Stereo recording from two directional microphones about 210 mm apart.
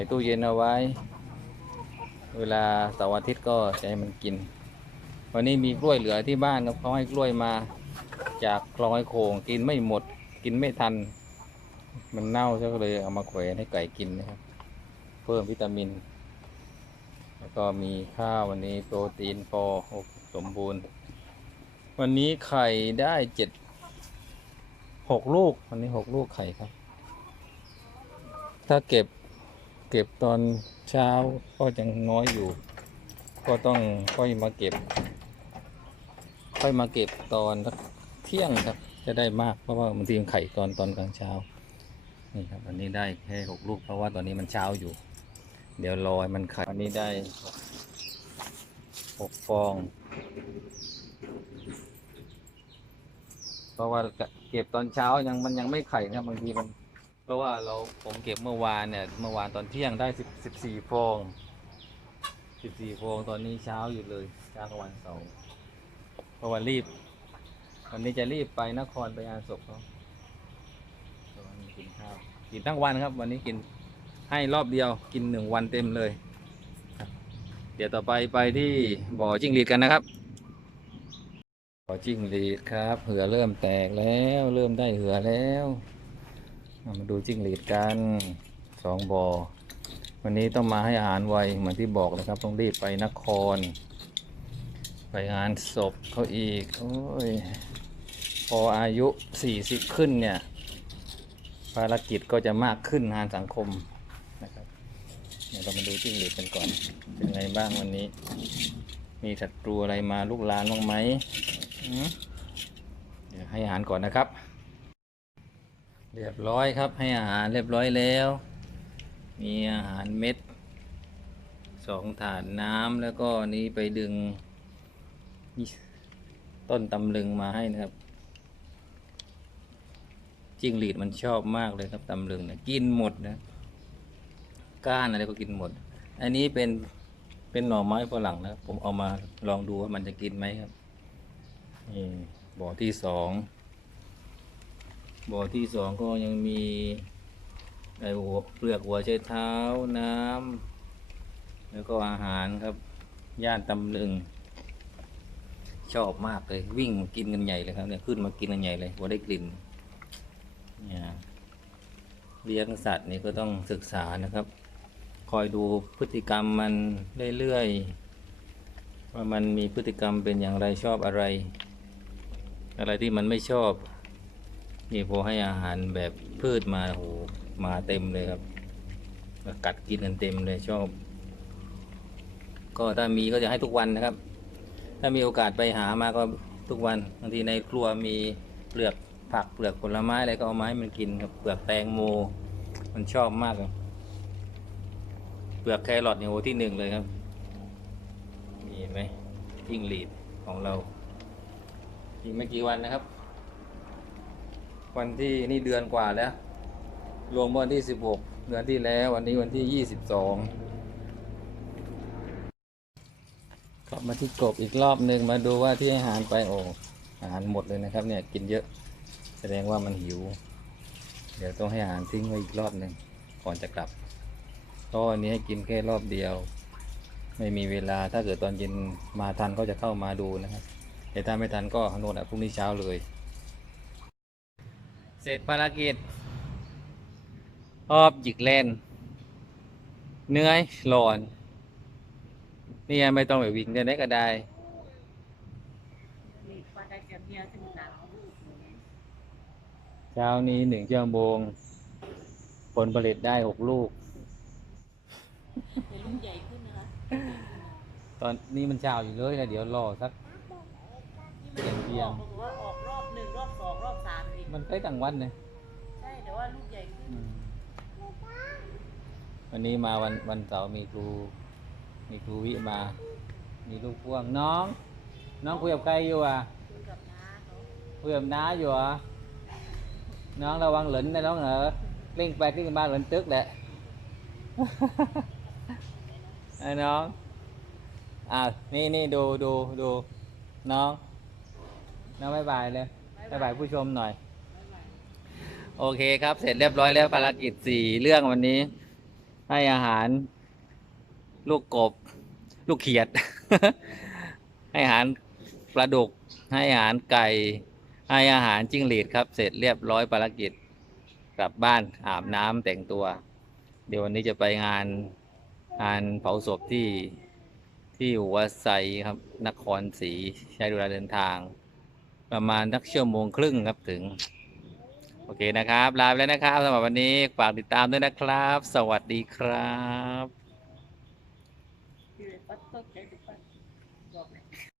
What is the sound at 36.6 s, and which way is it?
Speech, 15° left (ahead or behind).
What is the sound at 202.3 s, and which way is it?
Speech, 20° left (ahead or behind).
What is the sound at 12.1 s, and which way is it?
Speech, 10° left (ahead or behind).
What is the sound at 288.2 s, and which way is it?
Speech, 15° right (ahead or behind).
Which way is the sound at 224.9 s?
Centre (ahead or behind).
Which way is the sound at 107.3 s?
10° left (ahead or behind).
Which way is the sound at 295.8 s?
5° right (ahead or behind).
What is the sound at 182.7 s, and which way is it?
Speech, 10° left (ahead or behind).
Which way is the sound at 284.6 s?
15° right (ahead or behind).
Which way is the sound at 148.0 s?
10° left (ahead or behind).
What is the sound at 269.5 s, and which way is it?
Speech, 20° right (ahead or behind).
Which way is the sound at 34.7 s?
45° left (ahead or behind).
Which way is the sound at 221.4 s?
10° right (ahead or behind).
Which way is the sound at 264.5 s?
20° right (ahead or behind).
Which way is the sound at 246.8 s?
50° left (ahead or behind).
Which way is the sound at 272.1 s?
20° right (ahead or behind).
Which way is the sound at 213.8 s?
5° right (ahead or behind).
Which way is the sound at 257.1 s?
10° right (ahead or behind).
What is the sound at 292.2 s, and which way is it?
A man's voice, 15° right (ahead or behind).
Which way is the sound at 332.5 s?
45° left (ahead or behind).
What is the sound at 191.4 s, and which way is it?
Speech, 10° left (ahead or behind).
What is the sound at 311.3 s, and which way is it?
Speech, centre (ahead or behind).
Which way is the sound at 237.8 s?
5° left (ahead or behind).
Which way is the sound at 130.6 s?
Centre (ahead or behind).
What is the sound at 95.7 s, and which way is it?
Speech, centre (ahead or behind).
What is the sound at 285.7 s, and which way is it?
Vehicle, 5° right (ahead or behind).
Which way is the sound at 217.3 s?
5° right (ahead or behind).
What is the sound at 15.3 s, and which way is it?
Speech, 15° left (ahead or behind).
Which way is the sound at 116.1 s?
5° left (ahead or behind).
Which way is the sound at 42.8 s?
5° left (ahead or behind).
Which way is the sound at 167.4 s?
10° left (ahead or behind).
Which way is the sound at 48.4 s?
10° right (ahead or behind).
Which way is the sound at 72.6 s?
10° left (ahead or behind).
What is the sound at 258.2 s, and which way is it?
Speech, 15° right (ahead or behind).